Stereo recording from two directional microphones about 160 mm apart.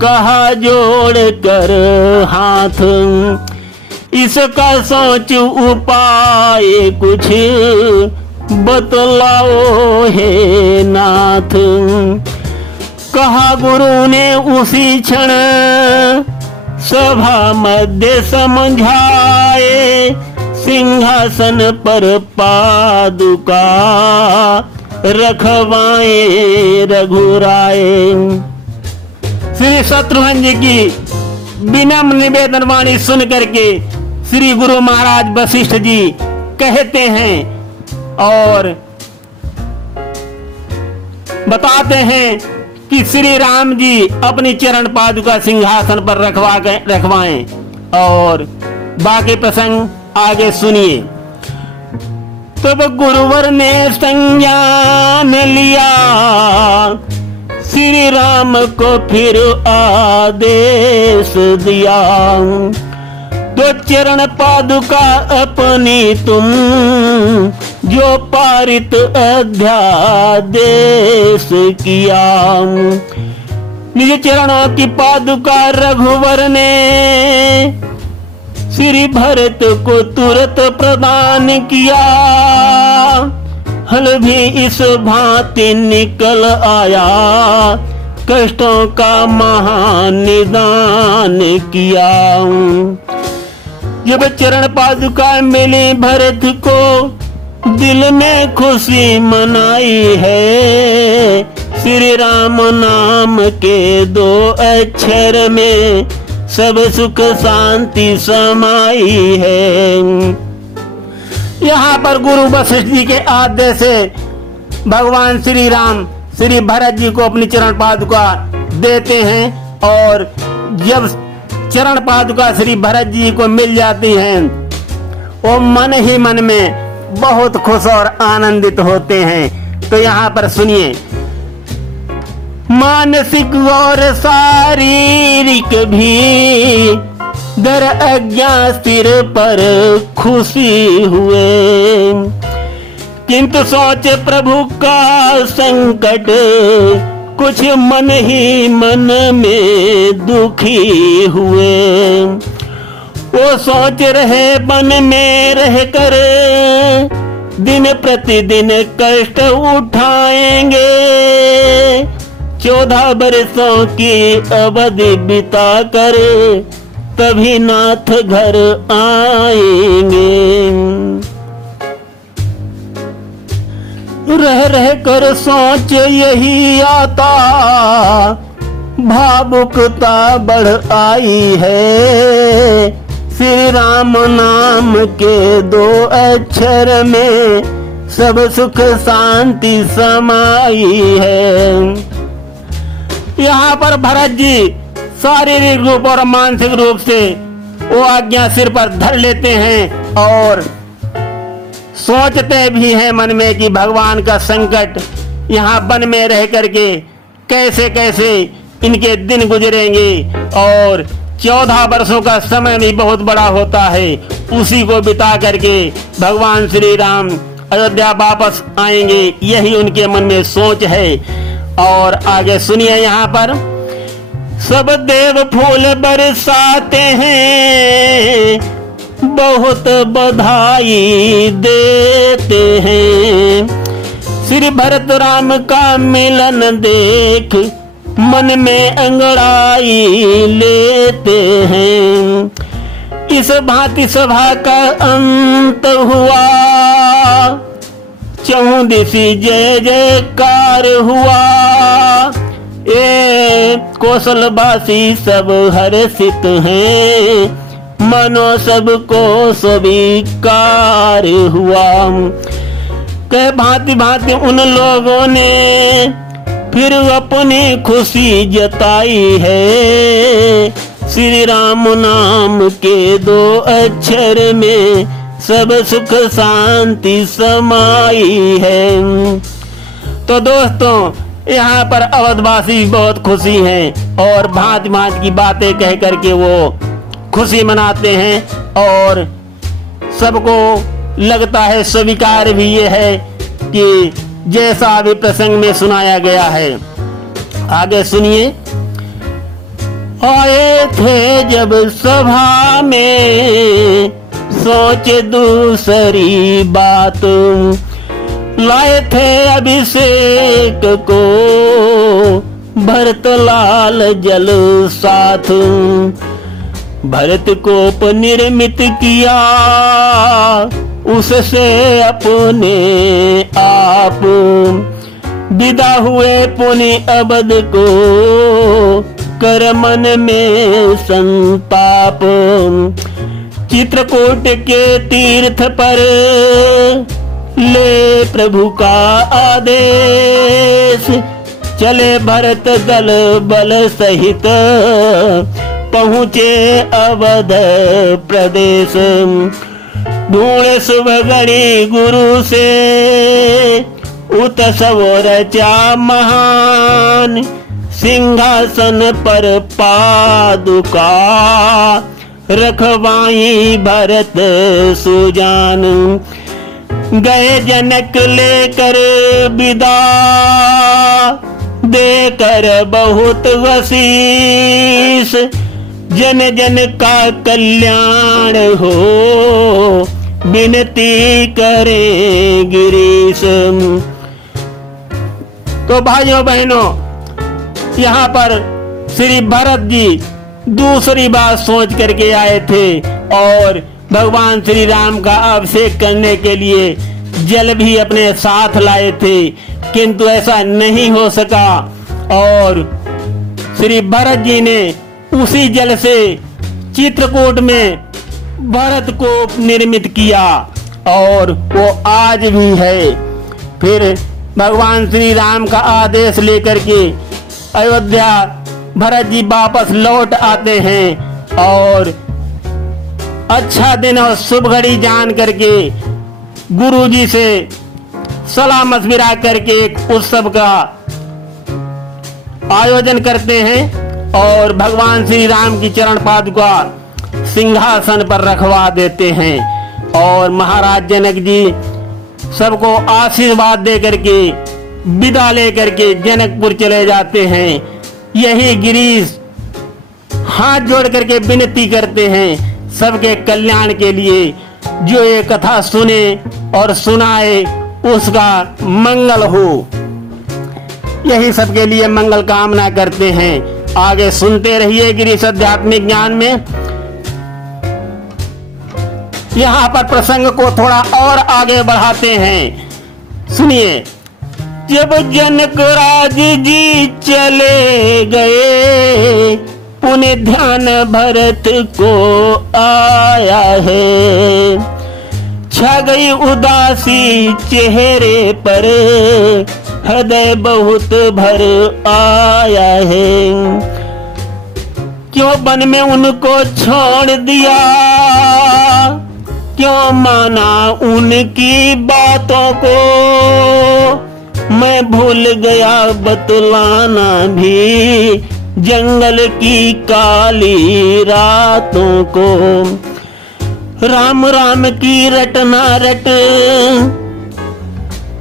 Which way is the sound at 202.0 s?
25° left (ahead or behind).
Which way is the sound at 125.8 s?
30° left (ahead or behind).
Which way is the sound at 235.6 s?
35° left (ahead or behind).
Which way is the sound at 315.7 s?
15° left (ahead or behind).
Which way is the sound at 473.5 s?
30° left (ahead or behind).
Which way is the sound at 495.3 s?
35° left (ahead or behind).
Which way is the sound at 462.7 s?
30° left (ahead or behind).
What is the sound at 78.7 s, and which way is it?
Music, 35° left (ahead or behind).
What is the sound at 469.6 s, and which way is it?
Music, 30° left (ahead or behind).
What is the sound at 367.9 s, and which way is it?
Music, 45° left (ahead or behind).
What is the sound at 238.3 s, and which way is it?
Speech, 35° left (ahead or behind).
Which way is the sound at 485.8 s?
35° left (ahead or behind).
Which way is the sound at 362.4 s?
40° left (ahead or behind).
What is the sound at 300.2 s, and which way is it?
Music, 35° left (ahead or behind).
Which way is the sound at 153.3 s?
35° left (ahead or behind).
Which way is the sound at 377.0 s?
50° left (ahead or behind).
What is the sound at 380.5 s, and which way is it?
Music, 45° left (ahead or behind).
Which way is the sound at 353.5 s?
45° left (ahead or behind).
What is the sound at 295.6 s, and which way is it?
Music, 25° left (ahead or behind).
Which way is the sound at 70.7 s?
40° left (ahead or behind).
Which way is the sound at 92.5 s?
15° left (ahead or behind).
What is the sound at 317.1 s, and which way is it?
Music, 35° left (ahead or behind).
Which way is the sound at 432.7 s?
30° left (ahead or behind).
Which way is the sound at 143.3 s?
35° left (ahead or behind).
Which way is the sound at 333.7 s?
40° left (ahead or behind).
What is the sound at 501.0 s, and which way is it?
Speech, 20° left (ahead or behind).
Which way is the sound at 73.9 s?
35° left (ahead or behind).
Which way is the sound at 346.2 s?
45° left (ahead or behind).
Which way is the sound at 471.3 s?
30° left (ahead or behind).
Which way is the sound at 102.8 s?
40° left (ahead or behind).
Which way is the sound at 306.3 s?
35° left (ahead or behind).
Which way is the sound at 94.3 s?
30° left (ahead or behind).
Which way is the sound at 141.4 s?
40° left (ahead or behind).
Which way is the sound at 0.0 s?
30° left (ahead or behind).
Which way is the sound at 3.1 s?
15° left (ahead or behind).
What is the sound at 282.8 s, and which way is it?
Music, 35° left (ahead or behind).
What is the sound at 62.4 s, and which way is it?
Music, 15° left (ahead or behind).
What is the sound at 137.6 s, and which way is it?
A man's voice, 30° left (ahead or behind).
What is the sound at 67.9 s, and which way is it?
Music, 35° left (ahead or behind).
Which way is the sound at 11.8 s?
15° left (ahead or behind).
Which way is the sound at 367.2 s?
40° left (ahead or behind).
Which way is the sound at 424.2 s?
30° left (ahead or behind).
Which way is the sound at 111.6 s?
30° left (ahead or behind).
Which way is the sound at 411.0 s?
30° left (ahead or behind).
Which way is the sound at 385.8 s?
25° left (ahead or behind).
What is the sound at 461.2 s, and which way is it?
Music, 25° left (ahead or behind).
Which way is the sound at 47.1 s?
40° left (ahead or behind).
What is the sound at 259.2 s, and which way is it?
Mantra, 35° left (ahead or behind).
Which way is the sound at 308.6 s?
35° left (ahead or behind).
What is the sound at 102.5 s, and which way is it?
Speech, 20° left (ahead or behind).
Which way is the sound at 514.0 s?
40° left (ahead or behind).